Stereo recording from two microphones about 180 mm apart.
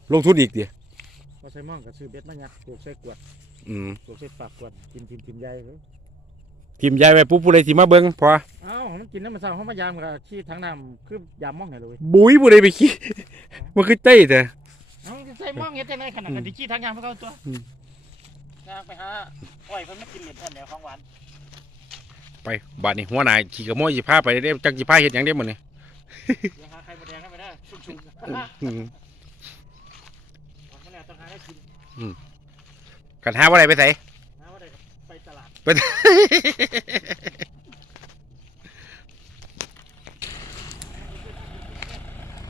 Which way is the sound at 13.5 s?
5° right (ahead or behind).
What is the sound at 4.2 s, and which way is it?
Speech, 70° right (ahead or behind).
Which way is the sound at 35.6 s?
20° right (ahead or behind).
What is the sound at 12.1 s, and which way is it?
Speech, 25° right (ahead or behind).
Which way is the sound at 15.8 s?
50° right (ahead or behind).